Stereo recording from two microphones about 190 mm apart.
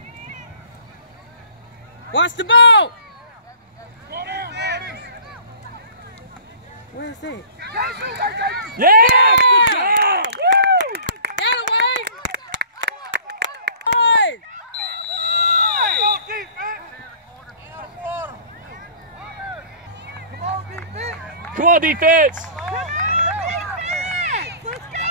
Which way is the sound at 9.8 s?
55° right (ahead or behind).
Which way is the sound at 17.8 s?
10° right (ahead or behind).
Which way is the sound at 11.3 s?
70° left (ahead or behind).